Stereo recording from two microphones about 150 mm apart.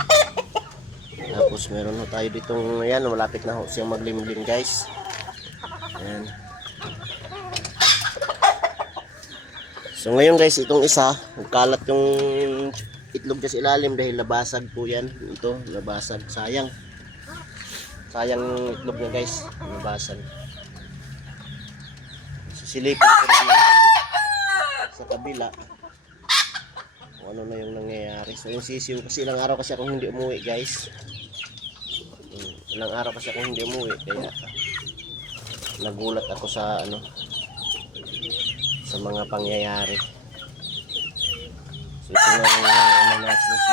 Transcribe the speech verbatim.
Tapos meron ho tayo ditong, ayan, malapit na ho siyang maglimlim guys. Ayan. So ngayon guys, itong isa, nagkalat yung itlog niya sa ilalim dahil nabasag po yan. Ito, nabasag. Sayang. Sayang yung itlog niya guys, nabasag. So silipin ko rin sa kabila kung ano na yung nangyayari. So yung sisiw, kasi ilang araw kasi akong hindi umuwi guys. Ilang araw kasi akong hindi umuwi, kaya nagulat ako sa ano, sa mga pangyayari. So ito na yung ano natin.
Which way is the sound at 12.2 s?
50° right (ahead or behind).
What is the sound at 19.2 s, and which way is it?
Speech, 10° right (ahead or behind).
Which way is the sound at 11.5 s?
50° right (ahead or behind).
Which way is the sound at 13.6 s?
25° right (ahead or behind).